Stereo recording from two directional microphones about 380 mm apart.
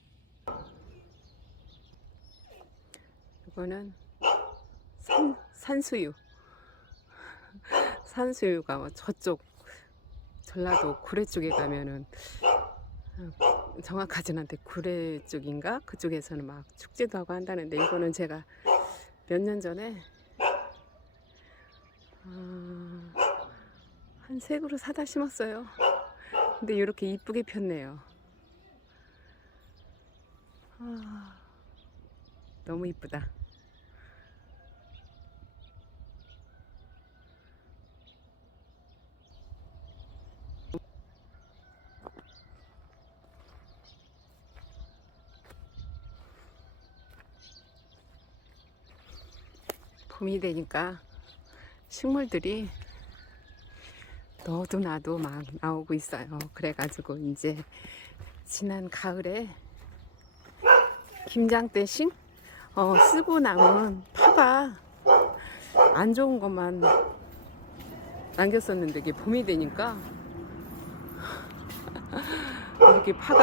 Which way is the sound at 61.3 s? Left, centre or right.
Centre.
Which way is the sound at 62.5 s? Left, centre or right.
Centre.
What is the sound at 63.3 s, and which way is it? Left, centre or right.
Speech, centre.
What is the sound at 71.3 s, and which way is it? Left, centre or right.
Gasp, centre.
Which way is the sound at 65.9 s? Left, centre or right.
Centre.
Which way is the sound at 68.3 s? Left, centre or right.
Centre.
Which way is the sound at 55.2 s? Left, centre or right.
Centre.